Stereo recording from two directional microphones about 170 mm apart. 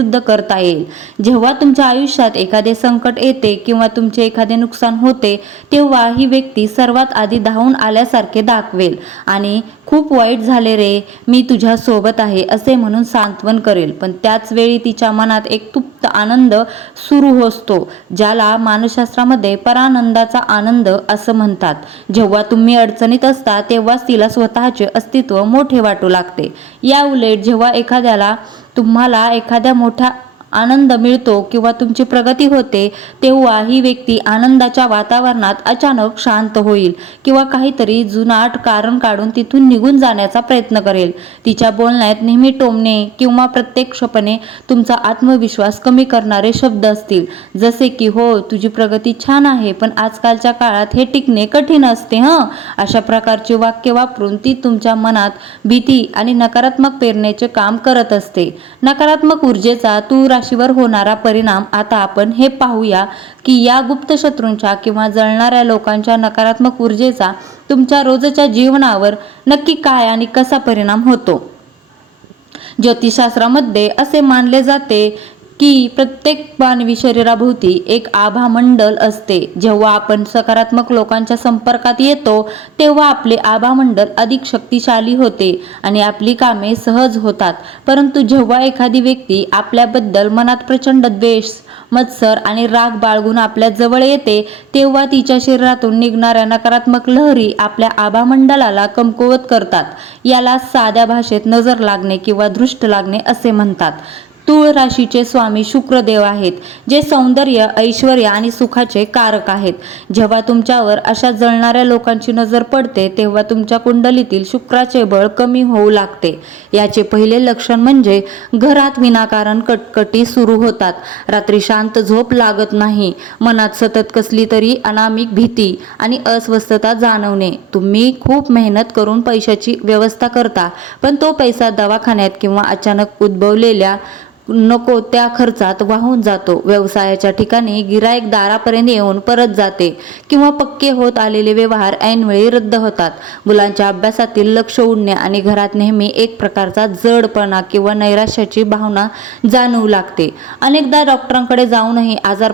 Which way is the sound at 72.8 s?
35° right (ahead or behind).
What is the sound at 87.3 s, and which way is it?
A woman's voice, 35° right (ahead or behind).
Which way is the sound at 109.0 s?
45° right (ahead or behind).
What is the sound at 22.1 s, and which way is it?
A woman's voice, 40° right (ahead or behind).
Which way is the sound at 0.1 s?
40° right (ahead or behind).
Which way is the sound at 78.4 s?
25° right (ahead or behind).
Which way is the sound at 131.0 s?
45° right (ahead or behind).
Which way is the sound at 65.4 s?
35° right (ahead or behind).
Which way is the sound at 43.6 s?
35° right (ahead or behind).